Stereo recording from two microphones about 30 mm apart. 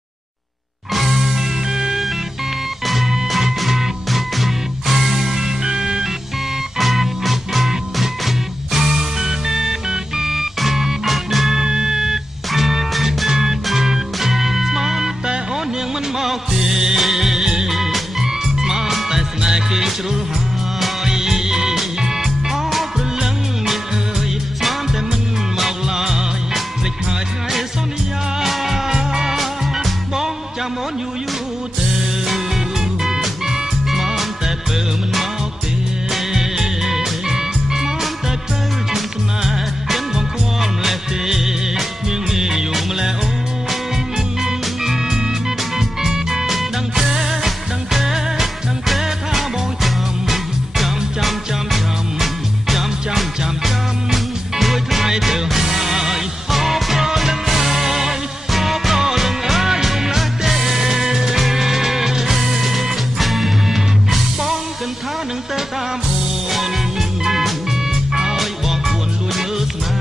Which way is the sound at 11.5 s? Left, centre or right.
Right.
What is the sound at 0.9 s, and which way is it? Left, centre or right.
Music, centre.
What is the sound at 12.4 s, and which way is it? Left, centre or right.
Music, centre.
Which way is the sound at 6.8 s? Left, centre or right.
Centre.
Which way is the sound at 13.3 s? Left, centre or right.
Centre.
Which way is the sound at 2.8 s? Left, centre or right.
Centre.